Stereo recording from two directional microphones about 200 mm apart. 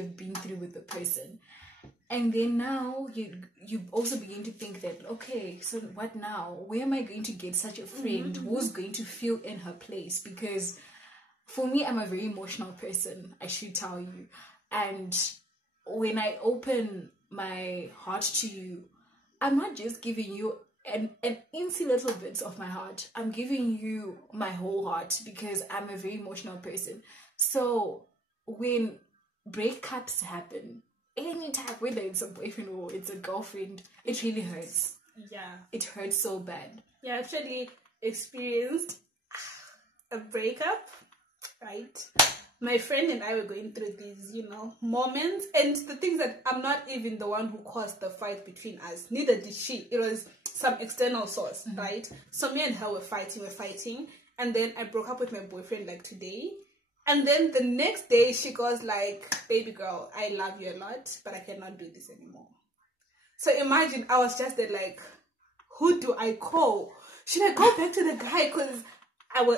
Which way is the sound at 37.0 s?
10° right (ahead or behind).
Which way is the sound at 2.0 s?
10° left (ahead or behind).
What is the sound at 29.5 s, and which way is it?
A child's voice, 10° left (ahead or behind).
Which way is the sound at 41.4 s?
15° right (ahead or behind).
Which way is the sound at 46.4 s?
15° right (ahead or behind).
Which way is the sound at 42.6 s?
15° right (ahead or behind).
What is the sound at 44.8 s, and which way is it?
A woman's voice, 15° right (ahead or behind).